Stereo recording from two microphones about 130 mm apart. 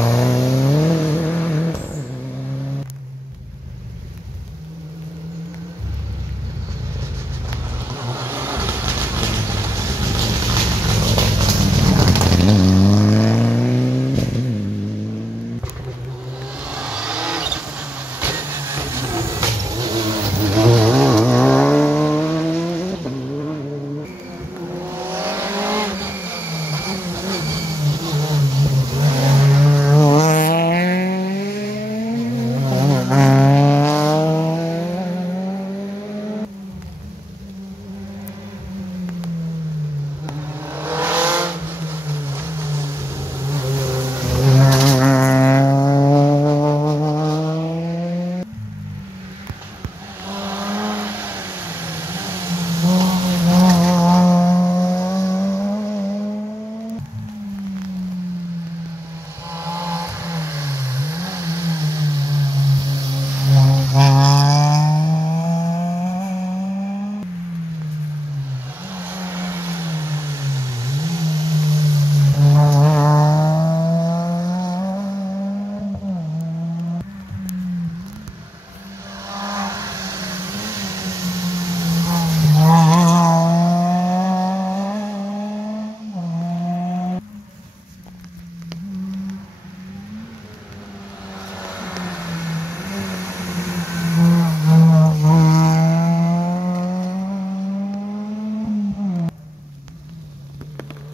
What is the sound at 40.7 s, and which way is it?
Vehicle, 15° right (ahead or behind).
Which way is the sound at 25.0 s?
15° right (ahead or behind).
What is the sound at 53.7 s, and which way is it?
Vehicle, centre (ahead or behind).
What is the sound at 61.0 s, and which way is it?
Vehicle, 20° right (ahead or behind).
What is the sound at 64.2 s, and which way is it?
Chainsaw, 15° left (ahead or behind).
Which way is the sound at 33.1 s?
5° left (ahead or behind).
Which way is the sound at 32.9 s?
15° right (ahead or behind).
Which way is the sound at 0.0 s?
25° left (ahead or behind).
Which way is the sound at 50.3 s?
15° right (ahead or behind).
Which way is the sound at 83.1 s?
20° left (ahead or behind).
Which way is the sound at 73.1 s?
25° left (ahead or behind).